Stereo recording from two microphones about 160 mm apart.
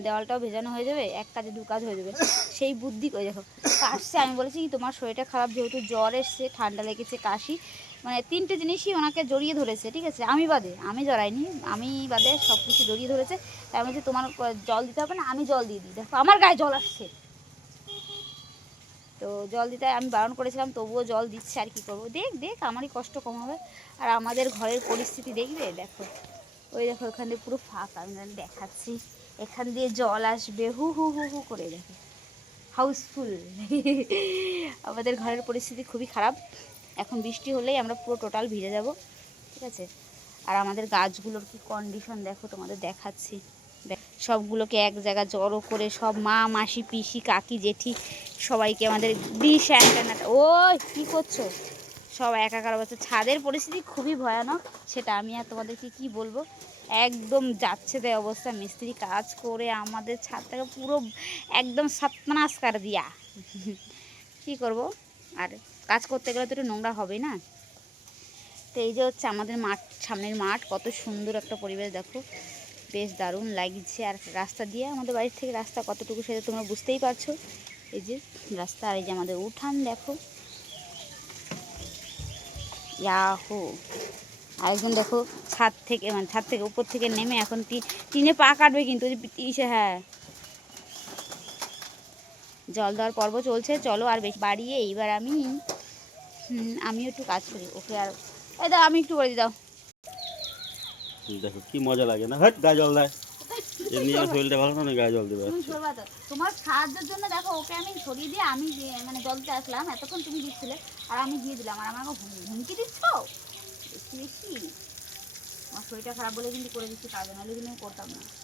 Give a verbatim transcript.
দেওয়ালটাও ভেজানো হয়ে যাবে, এক কাজে দু কাজ হয়ে যাবে। সেই বুদ্ধি করে দেখো আসছে। আমি বলেছি কি তোমার শরীরটা খারাপ, যেহেতু জ্বর এসছে, ঠান্ডা লেগেছে, কাশি, মানে তিনটে জিনিসই ওনাকে জড়িয়ে ধরেছে, ঠিক আছে, আমি বাদে, আমি জড়াইনি, আমি বাদে সব কিছু জড়িয়ে ধরেছে। তাই বলছি তোমার জল দিতে হবে না, আমি জল দিয়ে দিই। দেখো আমার গায়ে জল আসছে, তো জল দিতে আমি বারণ করেছিলাম, তবুও জল দিচ্ছে। আর কি করবো, দেখ দেখ আমারই কষ্ট কম হবে। আর আমাদের ঘরের পরিস্থিতি দেখবে, দেখো ওই দেখো ওখান দিয়ে পুরো ফাঁকা, আমি দেখাচ্ছি, এখান দিয়ে জল আসবে হু হু হু হু করে, দেখো হাউসফুল। আমাদের ঘরের পরিস্থিতি খুবই খারাপ, এখন বৃষ্টি হলেই আমরা পুরো টোটাল ভিজে যাব, ঠিক আছে। আর আমাদের গাছগুলোর কি কন্ডিশন দেখো, তোমাদের দেখাচ্ছি। সবগুলোকে এক জায়গায় জড়ো করে সব মা মাসি পিসি কাকি জেঠি সবাইকে আমাদের ডিশ অ্যান্টেনাটা, ও কী করছো, সব একাকার অবস্থা। ছাদের পরিস্থিতি খুবই ভয়ানক, সেটা আমি আর তোমাদেরকে কি বলবো, একদম যাচ্ছে তাই অবস্থা। মিস্ত্রি কাজ করে আমাদের ছাদটাকে পুরো একদম সৎমানাশ করে দিয়া, কী করব। আর কাজ করতে গেলে তো একটু নোংরা হবে না। তো এই যে হচ্ছে আমাদের মাঠ, সামনের মাঠ, কত সুন্দর একটা পরিবেশ দেখো, বেশ দারুণ লাগছে। আর রাস্তা দিয়ে আমাদের বাড়ির থেকে রাস্তা কতটুকু সেটা তোমরা বুঝতেই পারছো। এই যে রাস্তা, আর এই যে আমাদের উঠান দেখো, ইয়াহু। আরেকজন দেখো ছাদ থেকে, মানে ছাদ থেকে উপর থেকে নেমে এখন টিনে পা কাটবে, কিন্তু ইসে হ্যাঁ জল দেওয়ার পর্ব চলছে। চলো আর বেশ বাড়িয়ে এইবার আমি আমিও একটু কাজ করি, ওকে। আর এই দাও আমি একটু করে দি, দাও। দেখো কি মজা লাগে না, হট গায়ে জল দেয়, এমনি শরীরটা ভালো না, গায়ে জল দেবে। তোমার সাহায্যের জন্য দেখো ওকে আমি সরিয়ে দিয়ে আমি মানে জল দিতে আসলাম, এতক্ষণ তুমি দিচ্ছিলে আর আমি দিয়ে দিলাম। আর আমাকে হুমকি দিচ্ছ বেশি বেশি, আমার শরীরটা খারাপ বলে কিন্তু করে দিচ্ছি, কাজ নাহলে কিন্তু আমি করতাম না।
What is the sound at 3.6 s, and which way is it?
Speech, 20° left (ahead or behind).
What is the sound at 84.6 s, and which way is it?
Speech, 25° left (ahead or behind).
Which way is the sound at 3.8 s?
Centre (ahead or behind).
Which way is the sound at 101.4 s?
65° left (ahead or behind).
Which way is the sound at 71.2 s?
Centre (ahead or behind).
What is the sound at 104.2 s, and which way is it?
Speech, 65° left (ahead or behind).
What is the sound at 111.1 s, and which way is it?
Speech, 10° right (ahead or behind).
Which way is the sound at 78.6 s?
5° left (ahead or behind).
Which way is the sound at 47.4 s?
5° left (ahead or behind).